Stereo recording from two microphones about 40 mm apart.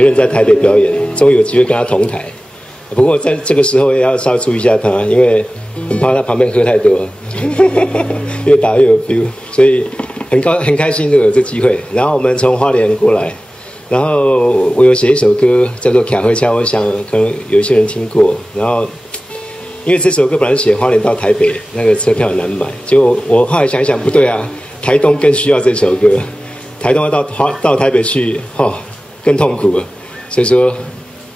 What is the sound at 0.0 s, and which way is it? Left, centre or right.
Speech, left.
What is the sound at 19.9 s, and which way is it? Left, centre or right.
A man's voice, left.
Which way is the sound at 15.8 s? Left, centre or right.
Left.